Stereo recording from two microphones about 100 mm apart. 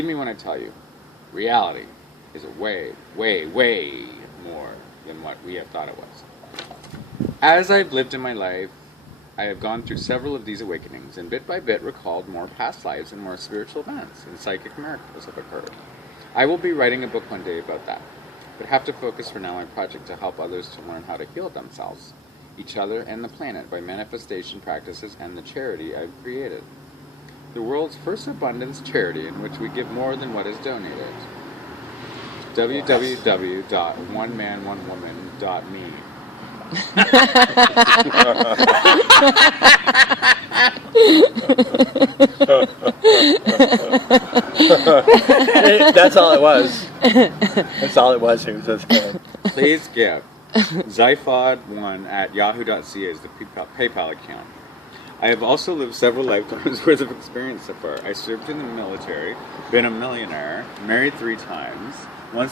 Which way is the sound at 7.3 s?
45° right (ahead or behind).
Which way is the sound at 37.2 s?
65° right (ahead or behind).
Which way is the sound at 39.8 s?
60° right (ahead or behind).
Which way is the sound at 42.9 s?
65° right (ahead or behind).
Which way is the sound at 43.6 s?
65° right (ahead or behind).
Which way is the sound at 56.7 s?
45° right (ahead or behind).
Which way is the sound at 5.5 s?
40° right (ahead or behind).